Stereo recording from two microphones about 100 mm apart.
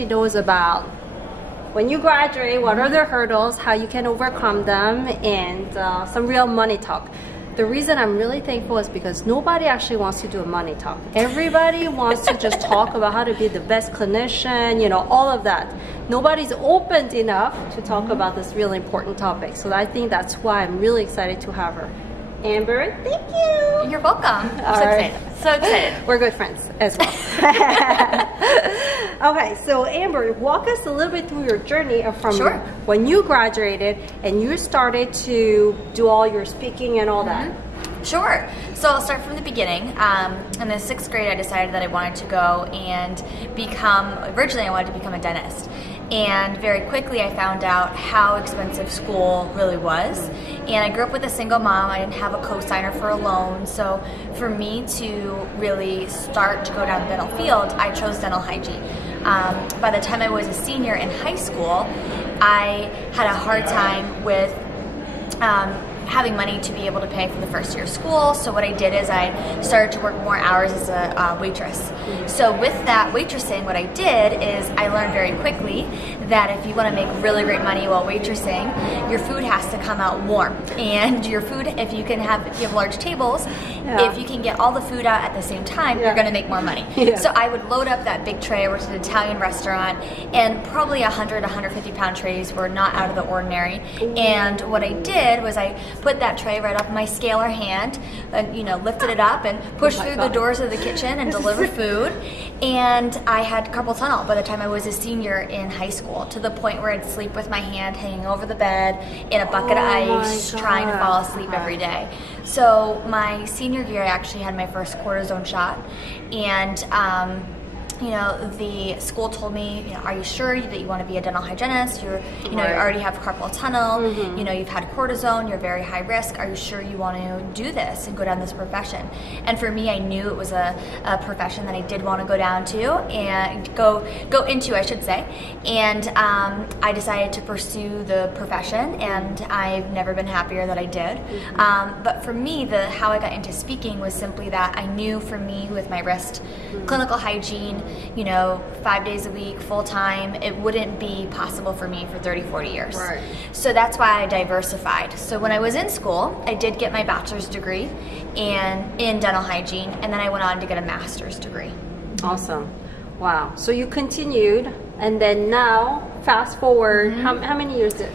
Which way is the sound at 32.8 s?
15° right (ahead or behind).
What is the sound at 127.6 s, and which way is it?
A woman's voice, centre (ahead or behind).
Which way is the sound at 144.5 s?
Centre (ahead or behind).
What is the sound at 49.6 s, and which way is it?
A woman's voice, centre (ahead or behind).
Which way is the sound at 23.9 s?
Centre (ahead or behind).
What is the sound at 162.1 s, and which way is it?
A woman's voice, 15° right (ahead or behind).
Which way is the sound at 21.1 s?
15° right (ahead or behind).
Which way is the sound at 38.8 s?
Centre (ahead or behind).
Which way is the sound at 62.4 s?
Centre (ahead or behind).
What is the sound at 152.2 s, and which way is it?
A woman's voice, 5° right (ahead or behind).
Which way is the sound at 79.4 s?
Centre (ahead or behind).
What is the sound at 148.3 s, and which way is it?
A woman's voice, centre (ahead or behind).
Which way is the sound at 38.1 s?
15° left (ahead or behind).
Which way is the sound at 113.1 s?
Centre (ahead or behind).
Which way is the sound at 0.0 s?
20° right (ahead or behind).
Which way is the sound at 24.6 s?
10° right (ahead or behind).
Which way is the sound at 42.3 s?
Centre (ahead or behind).